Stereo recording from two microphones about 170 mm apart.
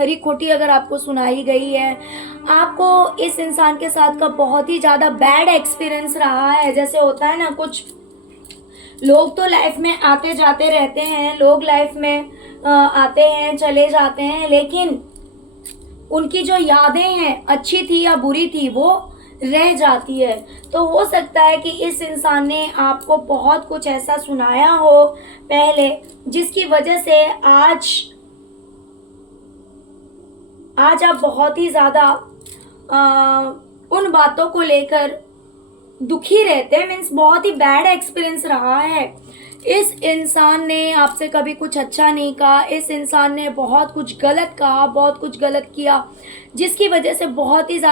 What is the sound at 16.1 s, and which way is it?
A woman's voice, 70° right (ahead or behind).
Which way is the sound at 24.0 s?
80° right.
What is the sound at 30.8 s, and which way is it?
A woman's voice, 80° right.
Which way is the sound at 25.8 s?
90° right.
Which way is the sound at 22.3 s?
85° right.